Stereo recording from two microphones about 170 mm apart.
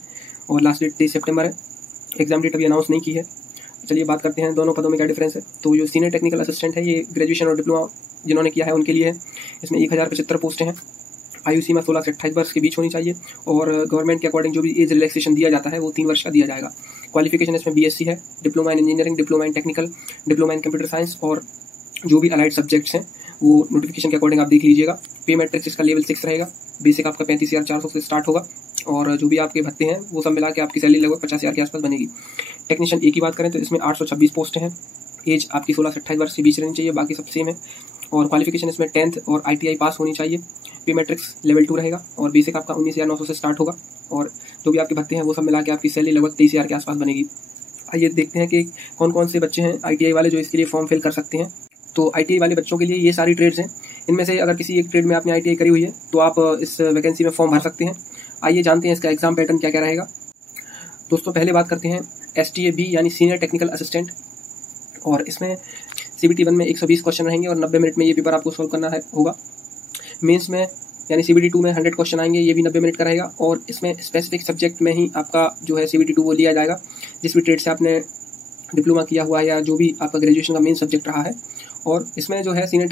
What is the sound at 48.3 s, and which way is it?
Speech, 20° left (ahead or behind).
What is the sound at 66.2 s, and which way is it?
Speech, 5° left (ahead or behind).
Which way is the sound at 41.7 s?
25° left (ahead or behind).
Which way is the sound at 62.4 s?
10° left (ahead or behind).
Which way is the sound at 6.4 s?
40° right (ahead or behind).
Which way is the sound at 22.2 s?
40° right (ahead or behind).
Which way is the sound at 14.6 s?
40° right (ahead or behind).